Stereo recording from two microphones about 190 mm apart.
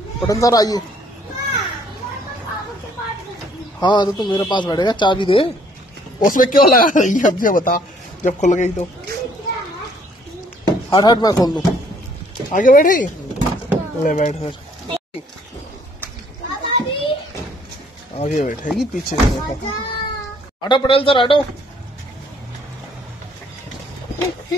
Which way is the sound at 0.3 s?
15° left (ahead or behind).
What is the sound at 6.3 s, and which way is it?
Speech, 45° left (ahead or behind).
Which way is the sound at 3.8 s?
25° left (ahead or behind).